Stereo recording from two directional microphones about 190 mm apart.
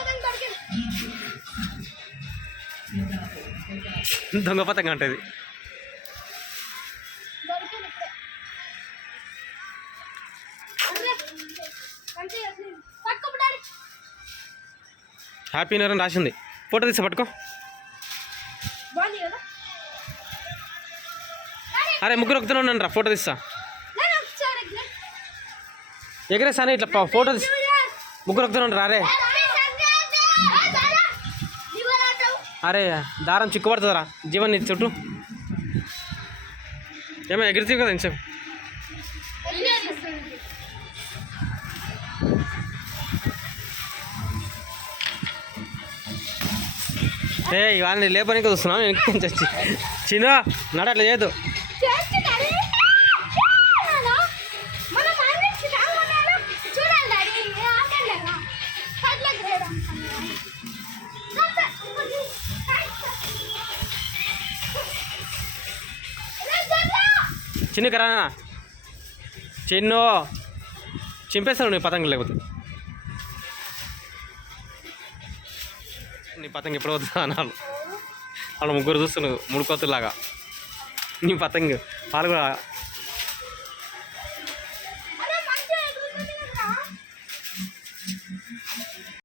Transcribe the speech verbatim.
దొంగ పతంగా ఉంటుంది. Happy new year అని రాసింది. ఫోటో తీసి పట్టుకో. అరే ముగ్గురు ఒకతూనే ఉన్నాను రా, ఫోటో తీస్తా. ఎగరేసానే ఇట్లా ఫోటో తీసి ముగ్గురు ఒకతూనే ఉండరా. అరే అరే దారం చిక్కుపడుతుందిరా జీవన్ నీ చుట్టూ. ఏమో ఎగిరితీవి కదా ఇంసేపు. ఏ ఇవన్నీ లేపనికి చూస్తున్నాను నేను చచ్చి. చిన్న నడ అట్లా చేయదు. చిన్న కరానా చిన్ను చింపేస్తాను నీ పతంగ. లేకపోతే నీ పతంగ ఎప్పుడు వద్దా అన్నాను. వాళ్ళు ముగ్గురు చూస్తున్నావు ముడుకోతులాగా నీ పతంగ. వాళ్ళు కూడా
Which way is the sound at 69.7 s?
10° right (ahead or behind).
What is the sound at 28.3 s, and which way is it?
A man's voice, 15° right (ahead or behind).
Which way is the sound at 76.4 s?
Centre (ahead or behind).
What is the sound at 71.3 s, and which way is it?
Speech, 10° right (ahead or behind).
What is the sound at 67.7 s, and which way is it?
Speech, 10° right (ahead or behind).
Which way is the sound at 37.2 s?
5° right (ahead or behind).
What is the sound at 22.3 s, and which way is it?
A man's voice, centre (ahead or behind).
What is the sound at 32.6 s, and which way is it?
A man's voice, 10° right (ahead or behind).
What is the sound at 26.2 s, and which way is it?
Speech, 25° right (ahead or behind).